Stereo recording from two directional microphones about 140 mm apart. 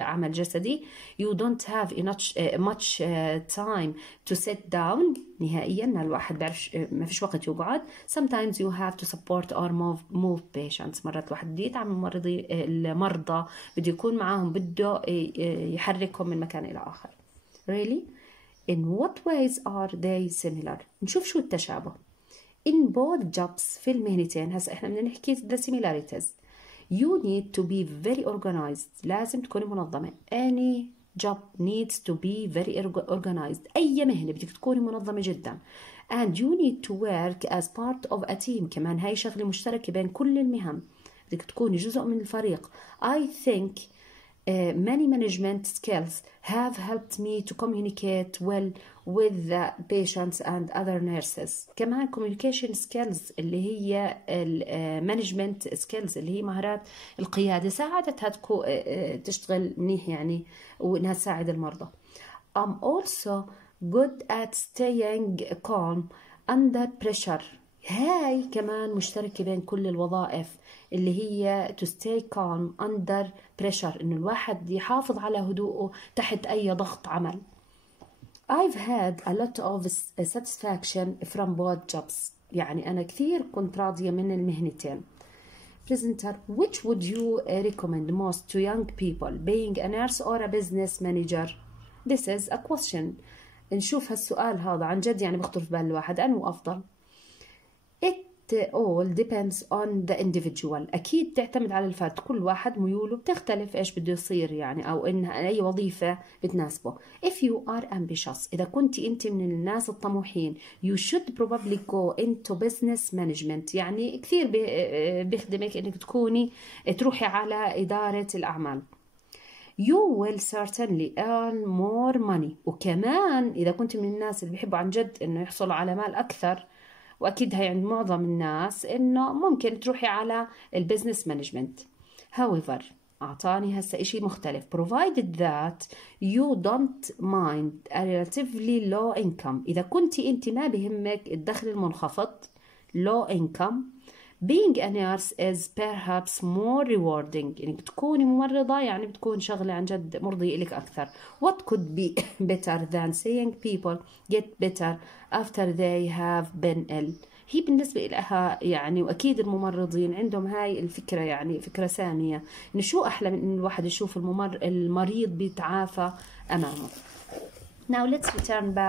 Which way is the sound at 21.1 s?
15° left (ahead or behind).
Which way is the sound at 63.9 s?
15° left (ahead or behind).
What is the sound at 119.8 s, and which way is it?
Speech, 20° left (ahead or behind).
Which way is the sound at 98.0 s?
20° left (ahead or behind).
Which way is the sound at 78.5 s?
15° left (ahead or behind).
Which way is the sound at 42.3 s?
20° left (ahead or behind).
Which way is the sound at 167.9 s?
10° left (ahead or behind).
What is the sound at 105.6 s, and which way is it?
Speech, 15° left (ahead or behind).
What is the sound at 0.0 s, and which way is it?
Speech, 15° left (ahead or behind).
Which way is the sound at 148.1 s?
10° left (ahead or behind).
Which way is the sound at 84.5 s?
15° left (ahead or behind).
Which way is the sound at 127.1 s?
10° left (ahead or behind).